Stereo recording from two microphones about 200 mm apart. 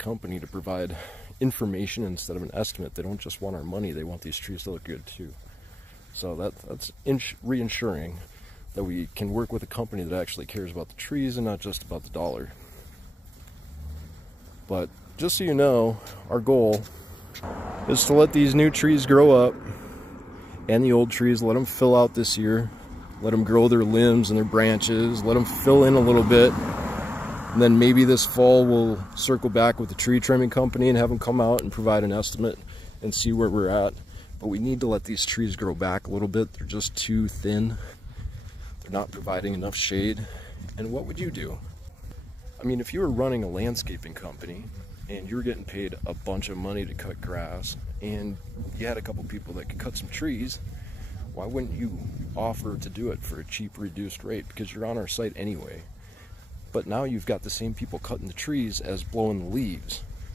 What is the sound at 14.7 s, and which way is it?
Speech, 15° left (ahead or behind).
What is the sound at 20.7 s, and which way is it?
Speech, 10° left (ahead or behind).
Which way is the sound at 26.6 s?
10° right (ahead or behind).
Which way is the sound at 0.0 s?
5° left (ahead or behind).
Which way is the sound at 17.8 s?
5° left (ahead or behind).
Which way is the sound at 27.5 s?
20° left (ahead or behind).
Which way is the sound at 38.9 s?
20° left (ahead or behind).